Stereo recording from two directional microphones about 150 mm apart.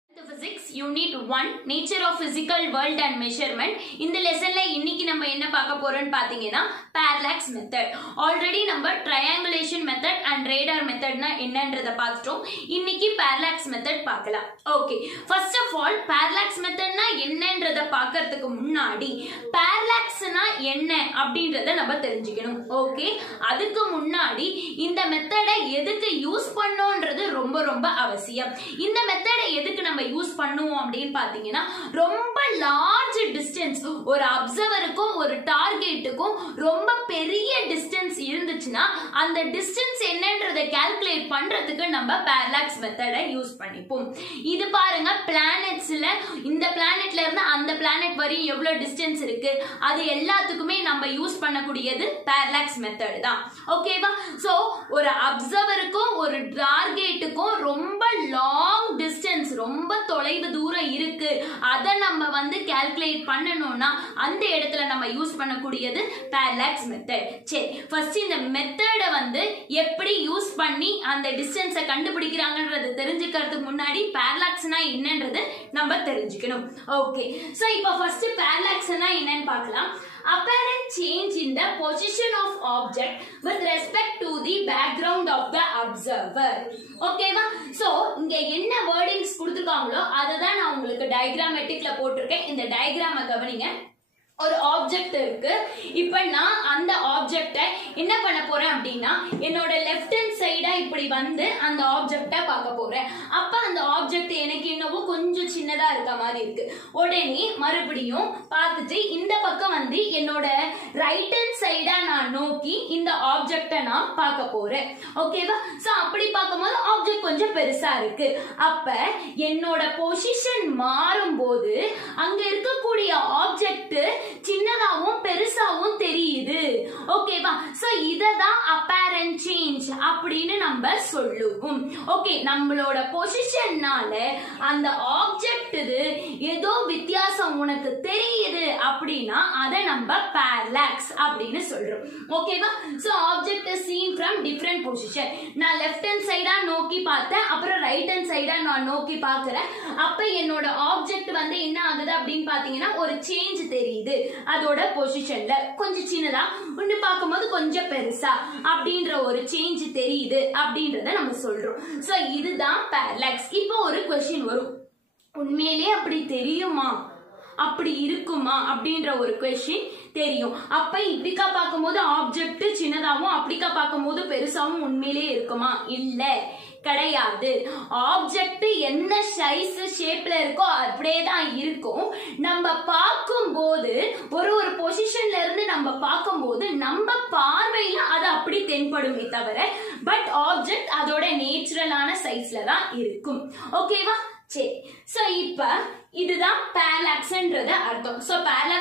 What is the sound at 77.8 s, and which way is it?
A woman's voice, 20° left (ahead or behind).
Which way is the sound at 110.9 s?
20° right (ahead or behind).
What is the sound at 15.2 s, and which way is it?
A woman's voice, centre (ahead or behind).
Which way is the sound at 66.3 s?
Centre (ahead or behind).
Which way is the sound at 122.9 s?
10° right (ahead or behind).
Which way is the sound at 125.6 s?
15° right (ahead or behind).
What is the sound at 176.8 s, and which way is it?
A woman's voice, 10° right (ahead or behind).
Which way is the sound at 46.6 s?
Centre (ahead or behind).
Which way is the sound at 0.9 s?
Centre (ahead or behind).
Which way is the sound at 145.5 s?
Centre (ahead or behind).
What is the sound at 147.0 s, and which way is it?
A woman's voice, 15° right (ahead or behind).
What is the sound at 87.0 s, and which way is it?
A woman's voice, 35° left (ahead or behind).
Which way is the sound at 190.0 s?
15° right (ahead or behind).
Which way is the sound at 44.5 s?
Centre (ahead or behind).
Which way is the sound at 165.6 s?
10° right (ahead or behind).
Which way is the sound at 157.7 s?
10° right (ahead or behind).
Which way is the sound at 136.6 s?
10° right (ahead or behind).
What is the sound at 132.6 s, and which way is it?
A woman's voice, 10° right (ahead or behind).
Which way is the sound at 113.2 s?
10° right (ahead or behind).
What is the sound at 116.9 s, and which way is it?
A woman's voice, 10° right (ahead or behind).